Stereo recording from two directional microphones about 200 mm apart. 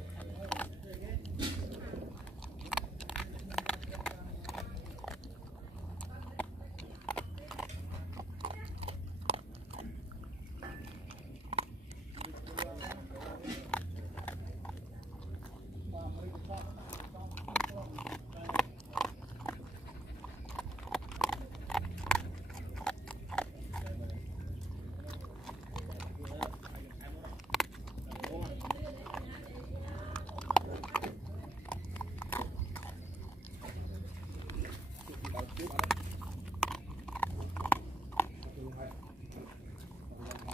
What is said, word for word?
Tiếp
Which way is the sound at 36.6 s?
5° left (ahead or behind).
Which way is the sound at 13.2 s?
5° left (ahead or behind).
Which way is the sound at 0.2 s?
5° left (ahead or behind).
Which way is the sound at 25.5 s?
Centre (ahead or behind).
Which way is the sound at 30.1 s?
5° left (ahead or behind).